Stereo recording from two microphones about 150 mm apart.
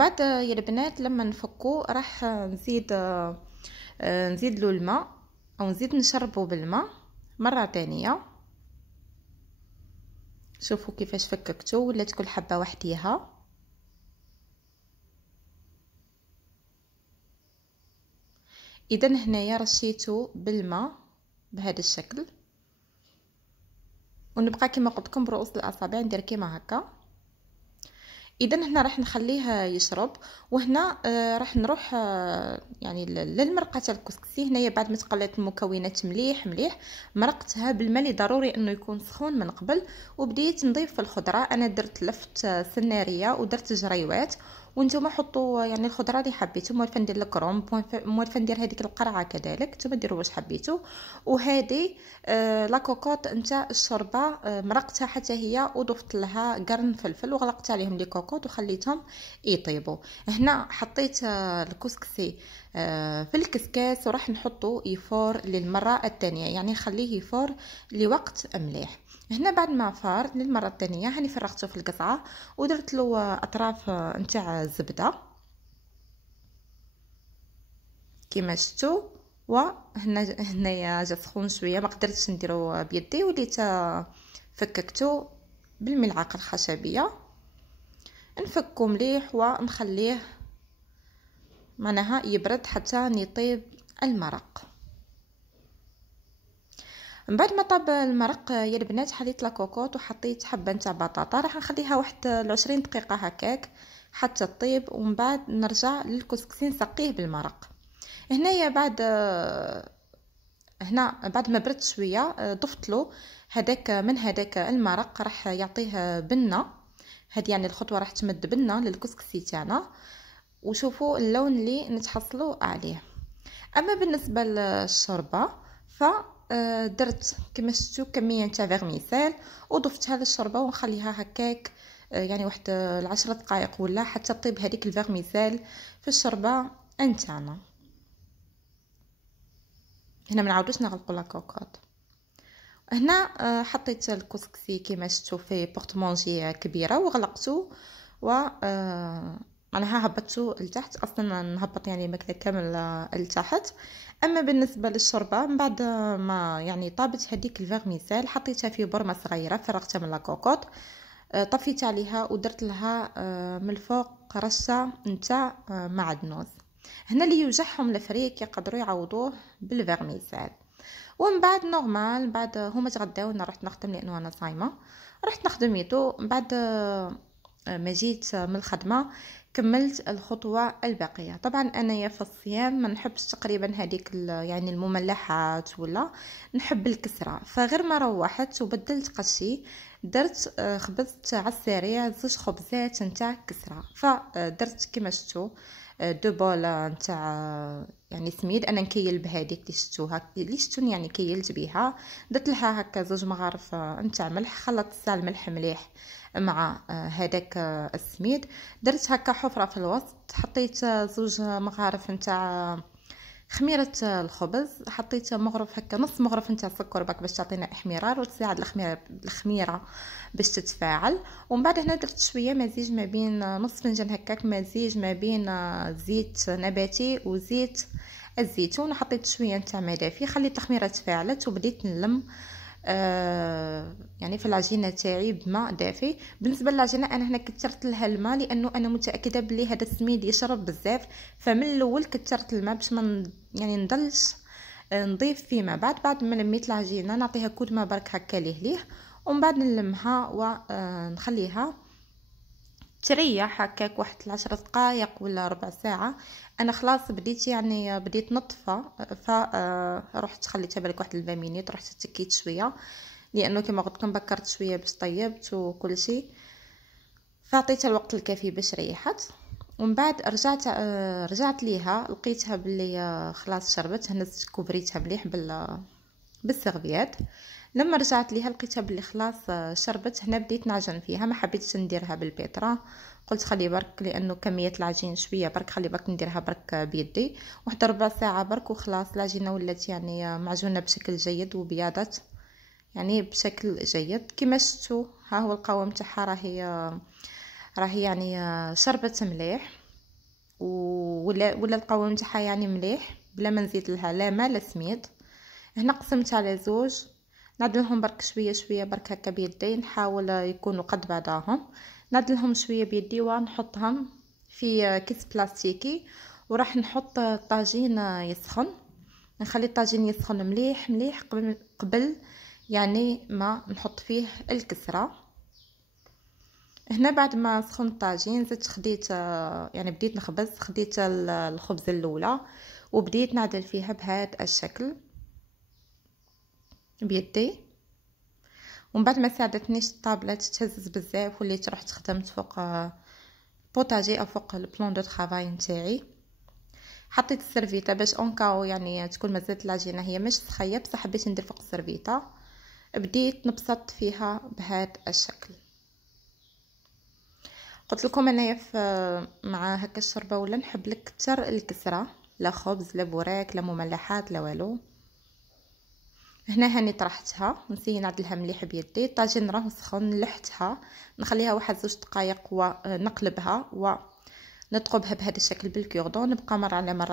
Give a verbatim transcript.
بعد يا البنات لما نفكو راح نزيد نزيد له الماء او نزيد نشربه بالماء مره ثانيه. شوفوا كيفاش فككته ولات كل حبه وحديها. اذا هنايا رشيته بالماء بهذا الشكل، ونبقى كما قلت لكم برؤوس الاصابع ندير كيما هكا. اذا هنا راح نخليه يشرب، وهنا آه راح نروح آه يعني للمرقه تاع الكسكسي. هنايا بعد ما تقليت المكونات مليح مليح مرقتها بالماء اللي ضروري انه يكون سخون من قبل، وبديت نضيف في الخضره. انا درت لفت سناريه ودرت جريوات، وانتم حطوا يعني الخضره اللي حبيتوا. موالفه ندير الكرومب، موالفه ندير هذيك القرعه كذلك، نتوما ديروا واش حبيتوا. وهذه آه لا كوكوط نتاع الشوربه آه مرقتها حتى هي، وضفت لها قرن فلفل وغلقت عليهم لي كوكوط وخليتهم يطيبوا. هنا حطيت آه الكسكسي آه في الكسكاس، وراح نحطه يفور للمره الثانيه، يعني خليه يفور لوقت مليح. هنا بعد ما فار للمره الثانيه هاني فرغته في القطعه ودرت له اطراف نتاع الزبده كما شفتوا. وهنا هنايا جا سخون شويه، ما قدرتش نديرو بيدي، وليت فككته بالملعقه الخشبيه. نفكو مليح ونخليه معناها يبرد حتى يطيب المرق. من بعد ما طاب المرق يا البنات حليت لا كوكوط وحطيت حبه نتاع بطاطا، راح نخليها واحد عشرين دقيقه هكاك حتى تطيب، ومن بعد نرجع للكسكسي نسقيه بالمرق. هنايا بعد هنا بعد ما برد شويه ضفت له هذاك من هذاك المرق، راح يعطيه بنه. هذه يعني الخطوه راح تمد بنه للكسكسي تاعنا، وشوفوا اللون اللي نتحصلوا عليه. اما بالنسبه للشوربه ف درت كما شفتوا كميه نتاع فيرميسيل وضفتها للشوربه، ونخليها هكاك يعني واحد العشرة دقائق ولا حتى طيب هذيك الفيرميسيل في الشوربه نتاعنا. هنا ما نعاودوش نغلقوا لا كوكوط. هنا حطيت الكسكسي كما شفتوا في بورطمونجي كبيره وغلقته، و معناها هبطته لتحت. اصلا نهبط يعني الماكله كامل لتحت. اما بالنسبه للشوربه من بعد ما يعني طابت هذيك الفيرميسيل حطيتها في برمه صغيره، فرغتها من لاكوكوط، طفيت عليها ودرت لها من الفوق رشه نتاع معدنوس. هنا اللي يوجعهم الفريك يقدروا يعوضوه بالفيرميسيل. ومن بعد نورمال بعد هما تغداو انا رحت نخدم لانه انا صايمه، رحت نخدميتو. بعد ما جيت من الخدمه كملت الخطوه الباقيه. طبعا انايا في الصيام ما نحبش تقريبا هذيك يعني المملحات، ولا نحب الكسره. فغير ما روحت وبدلت قشي درت خبزت على السريع زوج خبزات نتاع كسره، فدرت كما شفتوا دو بول نتاع يعني سميد. انا نكيل بهذيك اللي شفتوها اللي شفتوني يعني كيلت بها. درت لها هكا زوج مغارف نتاع ملح، خلطت الملح مليح مع هذاك السميد. درت هكا حفره في الوسط، حطيت زوج مغارف نتاع خميره الخبز، حطيت مغرف هكا نص مغرف نتاع السكر باك باش تعطينا احمرار وتساعد الخميره الخميره باش تتفاعل. ومن بعد هنا درت شويه مزيج ما بين نص فنجان هكاك مزيج ما بين زيت نباتي وزيت الزيتون، وحطيت شويه نتاع مدافي. خليت الخميره تفاعلت وبديت نلم آه يعني في العجينه تاعي بماء دافي. بالنسبه للعجينه انا هنا كثرت لها الماء لانه انا متاكده بلي هذا السميد يشرب بزاف، فمن الاول كثرت الماء باش ما يعني نضلش نضيف فيما بعد. بعد ما لميت العجينه نعطيها كود ما برك هكا ليه ليه، ومن بعد نلمها ونخليها تريح هكاك واحد العشر دقائق ولا ربع ساعه. انا خلاص بديت يعني بديت نطفى، فرحت خليتها بالك واحد العشرين مينيت، رحت تكيت شويه لانه كما قلت لكم بكرت شويه باش طيبت وكل شيء، فعطيتها الوقت الكافي باش ريحت. ومن بعد رجعت رجعت ليها لقيتها بلي خلاص شربت، هنزت كوبريتها مليح بال بالسيرفيات. لما رجعت ليها لقيتها بلي خلاص شربت. هنا بديت نعجن فيها، ما حبيتش نديرها بالبيترا، قلت خلي برك لانه كميه العجين شويه برك، خلي برك نديرها برك بيدي واحد ربع ساعه برك وخلاص. العجينه ولات يعني معجونه بشكل جيد وبياضت يعني بشكل جيد كما شفتوا. ها هو القوام تاعها راهي راهي يعني شربت مليح ولا ولا القوام تاعها يعني مليح بلا ما نزيد لها لا ما لا سميد. هنا قسمت على زوج، نعدلهم برك شويه شويه برك هكا بيدي، نحاول يكونوا قد بعضهم. نعدلهم شويه بيدي ونحطهم في كيس بلاستيكي، وراح نحط الطاجين يسخن. نخلي الطاجين يسخن مليح مليح قبل قبل يعني ما نحط فيه الكسره. هنا بعد ما سخن الطاجين زدت خديت يعني بديت نخبز، خديت الخبزه الاولى وبديت نعدل فيها بهذا الشكل بيدي. ومن بعد ما ساعدتنيش الطابله تتهزز بزاف وليت رحت خدمت فوق بوطاجي او فوق البلان دو طرافاي نتاعي. حطيت السيرفيتا باش اونكاو يعني تكون مازالت العجينه هي مش سخيه، بصح حبيت ندير فوق السيرفيتا. بديت نبسط فيها بهذا الشكل. قلت لكم انايا مع هكا الشربه ولا نحب لك كثر الكسره، لا خبز لا بوراك لا مملحات لا والو. هنا هاني طرحتها، نسي نعدلها مليح بيدي. الطاجين راه سخن، لحتها نخليها واحد زوج دقائق ونقلبها ونطقبها بهذا الشكل بالكوردون. نبقى مره على مره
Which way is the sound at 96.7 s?
25° right (ahead or behind).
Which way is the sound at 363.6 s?
10° right (ahead or behind).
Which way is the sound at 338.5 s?
25° right (ahead or behind).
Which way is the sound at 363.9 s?
20° right (ahead or behind).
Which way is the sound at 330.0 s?
25° right (ahead or behind).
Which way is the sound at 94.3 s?
25° right (ahead or behind).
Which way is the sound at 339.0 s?
25° right (ahead or behind).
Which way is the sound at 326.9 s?
20° right (ahead or behind).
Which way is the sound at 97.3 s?
25° right (ahead or behind).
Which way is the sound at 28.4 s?
25° right (ahead or behind).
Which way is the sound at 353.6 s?
25° right (ahead or behind).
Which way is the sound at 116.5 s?
25° right (ahead or behind).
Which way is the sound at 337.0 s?
20° right (ahead or behind).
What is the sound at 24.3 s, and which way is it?
A woman's voice, 20° right (ahead or behind).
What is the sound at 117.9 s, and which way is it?
A woman's voice, 25° right (ahead or behind).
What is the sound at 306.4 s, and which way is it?
A woman's voice, 20° right (ahead or behind).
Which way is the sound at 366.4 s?
25° right (ahead or behind).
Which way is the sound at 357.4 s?
25° right (ahead or behind).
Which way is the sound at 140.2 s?
25° right (ahead or behind).